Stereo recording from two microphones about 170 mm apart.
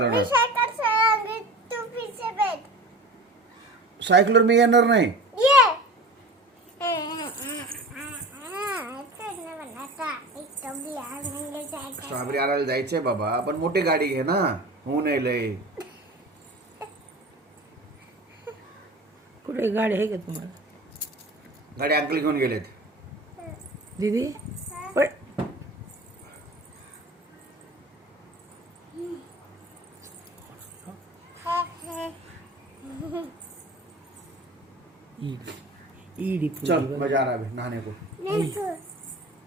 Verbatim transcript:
सायकलवर मी येणार नाही. स्ट्रॉबेरी आणायला जायचंय बाबा, आपण मोठी गाडी घे ना, होऊन येईल. कुठे गाडी आहे का तुम्हाला? गाडी अंकल घेऊन गेलेत. दीदी पण चल मजा आ रहा है नहाने को.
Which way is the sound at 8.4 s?
10° right (ahead or behind).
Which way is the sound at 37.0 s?
90° right.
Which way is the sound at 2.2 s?
30° right (ahead or behind).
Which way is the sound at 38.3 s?
20° right (ahead or behind).